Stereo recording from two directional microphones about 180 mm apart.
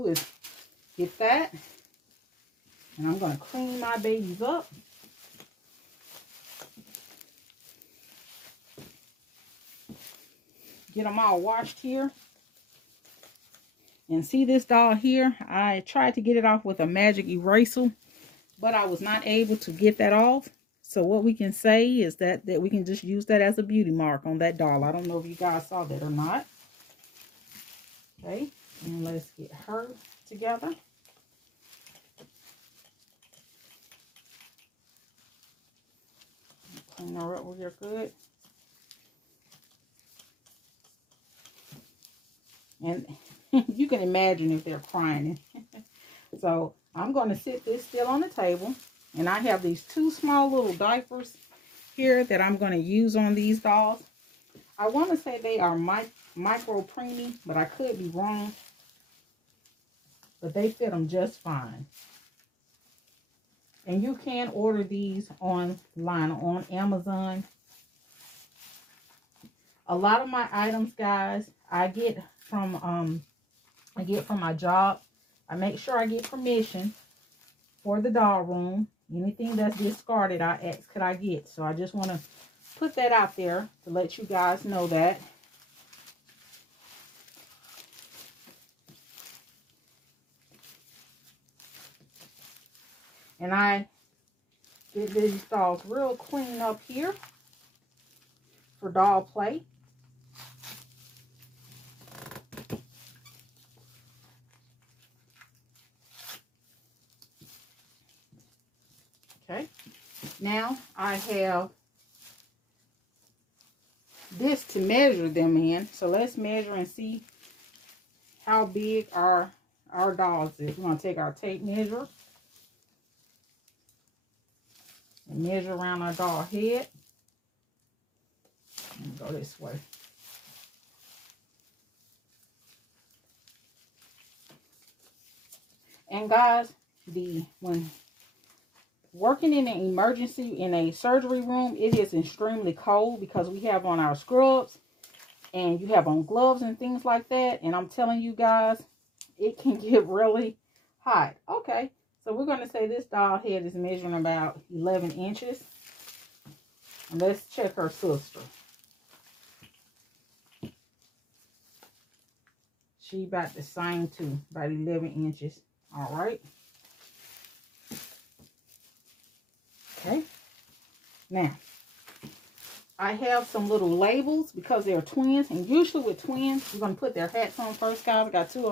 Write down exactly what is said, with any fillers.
get that. And I'm going to clean my babies up. Get them all washed here. And see this doll here? I tried to get it off with a magic eraser, but I was not able to get that off. So what we can say is that, that we can just use that as a beauty mark on that doll. I don't know if you guys saw that or not. Okay, and let's get her together. Clean her up real good. And you can imagine if they're crying. So I'm going to sit this still on the table. And I have these two small little diapers here that I'm going to use on these dolls. I want to say they are mi micro preemie, but I could be wrong. But they fit them just fine. And you can order these online on Amazon. A lot of my items, guys, I get from um I get from my job. I make sure I get permission for the doll room. Anything that's discarded, I ask, could I get? So I just want to put that out there to let you guys know that. And I get these dolls real clean up here for doll play. Okay, now I have this to measure them in. So let's measure and see how big our, our dolls is. We're going to take our tape measure and measure around our doll head. And go this way. And guys, the when working in an emergency in a surgery room, it is extremely cold because we have on our scrubs and you have on gloves and things like that. And I'm telling you guys, it can get really hot. Okay, so we're going to say this doll head is measuring about eleven inches. And let's check her sister. She about the same too, about eleven inches. All right. Okay, now I have some little labels because they're twins, and usually with twins, we're going to put their hats on first, guys. I got two of them.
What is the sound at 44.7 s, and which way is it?
Speech, 40° left (ahead or behind).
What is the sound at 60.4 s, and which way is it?
Speech, 25° left (ahead or behind).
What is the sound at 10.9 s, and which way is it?
Speech, 50° left (ahead or behind).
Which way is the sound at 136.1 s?
25° left (ahead or behind).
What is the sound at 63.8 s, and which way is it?
Speech, 20° left (ahead or behind).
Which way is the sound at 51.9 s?
65° left (ahead or behind).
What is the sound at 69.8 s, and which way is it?
Speech, 25° left (ahead or behind).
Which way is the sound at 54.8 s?
25° left (ahead or behind).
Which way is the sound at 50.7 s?
45° left (ahead or behind).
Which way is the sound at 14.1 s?
35° left (ahead or behind).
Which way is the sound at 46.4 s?
30° left (ahead or behind).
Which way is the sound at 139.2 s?
25° left (ahead or behind).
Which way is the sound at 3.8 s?
15° left (ahead or behind).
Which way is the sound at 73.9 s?
15° left (ahead or behind).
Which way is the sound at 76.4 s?
30° left (ahead or behind).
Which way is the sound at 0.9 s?
40° left (ahead or behind).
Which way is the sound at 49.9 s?
20° left (ahead or behind).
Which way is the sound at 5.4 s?
15° left (ahead or behind).